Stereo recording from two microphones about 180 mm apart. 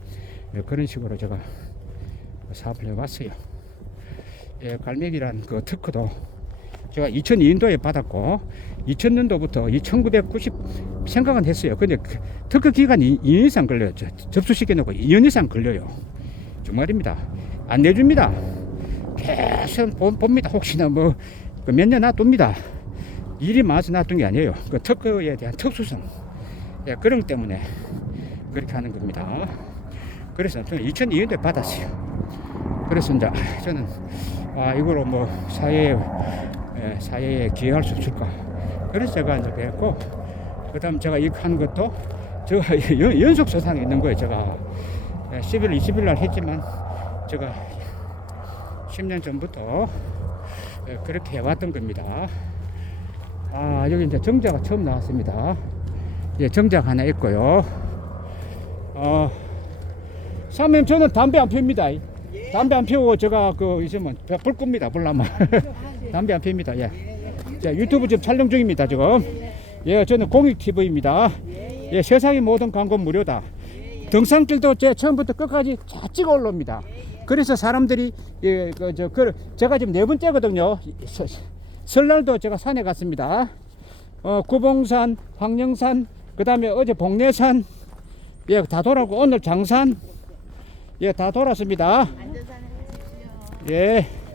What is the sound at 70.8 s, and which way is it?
Speech, 35° left (ahead or behind).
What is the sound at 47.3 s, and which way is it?
Speech, 45° left (ahead or behind).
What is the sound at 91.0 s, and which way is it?
Speech, 35° left (ahead or behind).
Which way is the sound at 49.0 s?
50° left (ahead or behind).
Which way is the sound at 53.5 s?
50° left (ahead or behind).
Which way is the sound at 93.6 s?
40° left (ahead or behind).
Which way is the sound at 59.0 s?
45° left (ahead or behind).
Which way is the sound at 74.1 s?
40° left (ahead or behind).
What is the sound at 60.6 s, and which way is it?
Speech, 35° left (ahead or behind).